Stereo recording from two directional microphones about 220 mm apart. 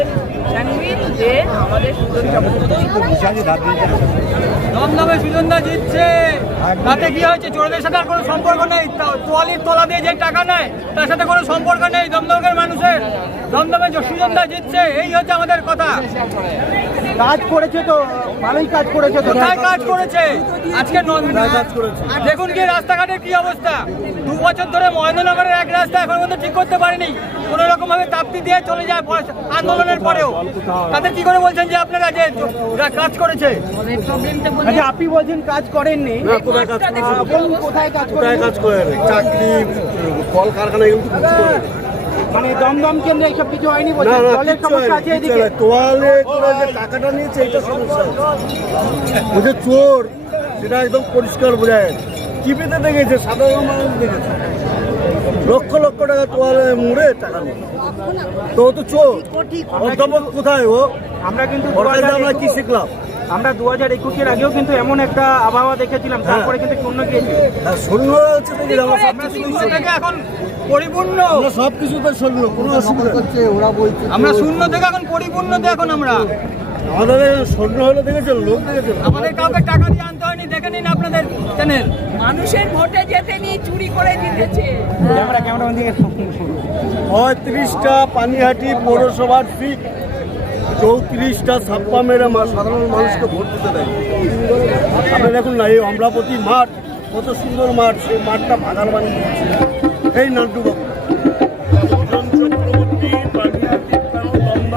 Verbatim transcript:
যে আমাদের সুজন দমদমে সুজনদা জিতছে, তাতে কি হয়েছে? চোরদের সাথে আর কোনো সম্পর্ক নেই। তোয়ালির তলা দিয়ে যে টাকা নেয় তার সাথে কোনো সম্পর্ক নেই দমদমের মানুষের। দমদমে সুজনদা জিতছে, এই হচ্ছে আমাদের কথা। কাজ করেছে তো, ভালোই কাজ করেছে। কোথায় কাজ করেছে? আজকে দেখুন কি রাস্তাঘাটের কি অবস্থা। দু বছর ধরে মহেন্দ্রনগরের এক রাস্তা এখন পর্যন্ত ঠিক করতে পারেনি, কোনো রকম ভাবে তাপ্তি দিয়ে চলে যায় আন্দোলনের পরেও। তাদের কি করে বলছেন যে আপনারা যে কাজ করেছে? আপনি বলছেন কাজ করেননি, কোথায় কাজ করেন? চাকরি, কলকারখানা মানে দমদম কেন্দ্রে এইসব কিছু হয়নি। জলের সমস্যা আছে এদিকে, তোয়ালে যে টাকাটা নিয়েছে এটা সমস্যা। ওদের চোর সেটা একদম পরিষ্কার বোঝা যাচ্ছে। টিভিতে দেখেছে, সাধারণ মানুষ দেখেছে, লক্ষ লক্ষ টাকা তোয়ালে মুড়ে টাকা নেই। তো ও তো চোর। অধ্যাপক কোথায় ও? আমরা কিন্তু আমরা কি শিখলাম? আমরা দু হাজার একুশের আগেও কিন্তু এমন একটা আবহাওয়া দেখেছিলাম, তারপরে কিন্তু শূন্য গিয়েছিল। শূন্য হচ্ছে এখন পরিপূর্ণ, সবকিছু তো শূন্য, কোনো অসুবিধা হচ্ছে। ওরা বলছে আমরা শূন্য থেকে এখন পরিপূর্ণ। এখন আমরা আমাদের শূন্য হলে দেখেছেন, লোক দেখেছেন, আমাদের কাউকে টাকা দিয়ে আনতে হয়নি। দেখে নিন আপনাদের চ্যানেল, মানুষের ভোটে যেতে নিয়ে চুরি করে জিতেছে। পঁয়ত্রিশটা পানিহাটি পৌরসভার সিট, চৌত্রিশটা ছাপ্পা মেরে সাধারণ মানুষকে ভোট দিতে দেয়। আপনি দেখুন না, এই অমরাবতী মাঠ কত সুন্দর মাঠ, সেই মাঠটা ভাগার বানিয়ে দিচ্ছে এই নান্টু বাবু।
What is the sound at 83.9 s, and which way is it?
Speech, 50° right (ahead or behind).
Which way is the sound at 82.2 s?
50° right (ahead or behind).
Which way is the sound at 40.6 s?
Centre (ahead or behind).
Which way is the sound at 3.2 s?
35° left (ahead or behind).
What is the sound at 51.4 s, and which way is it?
Speech, 10° right (ahead or behind).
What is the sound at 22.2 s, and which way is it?
A man's voice, centre (ahead or behind).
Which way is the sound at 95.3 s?
5° right (ahead or behind).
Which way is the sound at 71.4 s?
25° right (ahead or behind).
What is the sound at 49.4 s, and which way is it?
Speech, 15° right (ahead or behind).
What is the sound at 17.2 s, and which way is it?
Speech, 10° left (ahead or behind).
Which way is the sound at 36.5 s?
50° right (ahead or behind).